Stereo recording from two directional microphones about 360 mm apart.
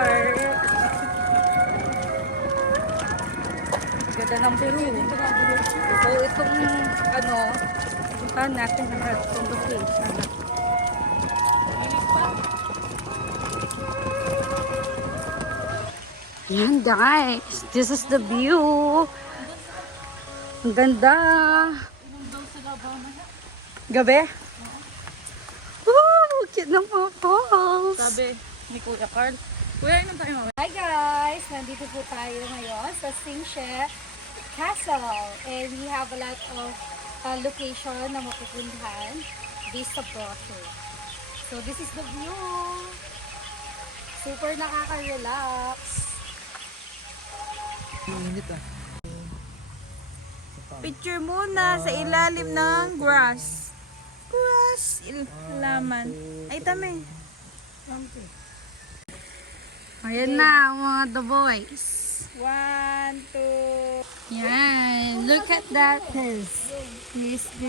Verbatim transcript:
Ganda ng Peru. So itong ano, puntahan natin lahat itong location. Yan guys, this is the view. Ang ganda. Gabi? Woo! Cute ng mga falls. Sabi ni Kuya Carl. Kuya, inom tayo mamaya. Hi guys! Nandito po tayo ngayon sa Xingxie Castle. And we have a lot of uh, location na mapupuntahan based sa brochure. So this is the view. Super nakaka-relax. Init ah. Picture muna sa ilalim ng grass. Grass. Laman. Ay, tami. Ayan na, mga the boys. One, two. Yan. Look at that. This. This.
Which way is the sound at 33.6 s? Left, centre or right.
Centre.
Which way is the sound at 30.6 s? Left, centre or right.
Centre.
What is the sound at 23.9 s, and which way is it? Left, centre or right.
Speech, centre.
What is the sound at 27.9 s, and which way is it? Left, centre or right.
Speech, right.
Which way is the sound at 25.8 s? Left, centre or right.
Centre.